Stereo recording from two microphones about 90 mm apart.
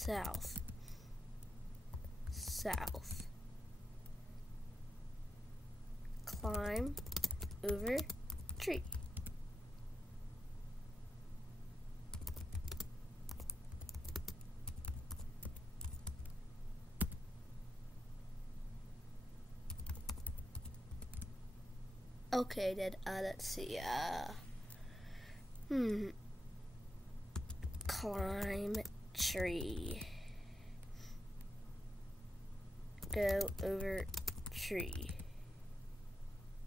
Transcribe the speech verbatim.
south, south. Climb over tree. Okay, then uh, let's see. Uh, hmm. Climb tree. Go over tree.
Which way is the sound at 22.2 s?
Centre (ahead or behind).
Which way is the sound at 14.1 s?
Centre (ahead or behind).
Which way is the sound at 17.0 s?
20° right (ahead or behind).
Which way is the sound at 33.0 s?
Centre (ahead or behind).